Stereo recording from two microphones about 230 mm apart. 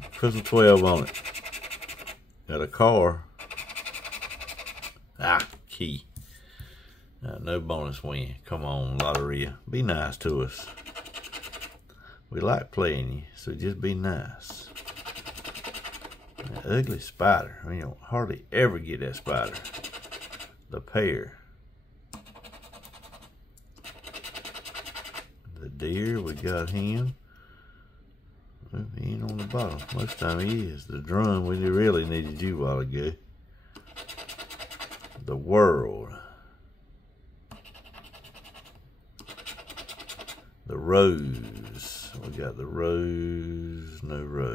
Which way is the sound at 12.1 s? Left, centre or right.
Centre.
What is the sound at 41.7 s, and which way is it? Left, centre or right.
Music, centre.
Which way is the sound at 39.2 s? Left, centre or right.
Centre.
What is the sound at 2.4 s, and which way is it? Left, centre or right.
Speech, centre.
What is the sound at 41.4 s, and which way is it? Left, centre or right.
Music, centre.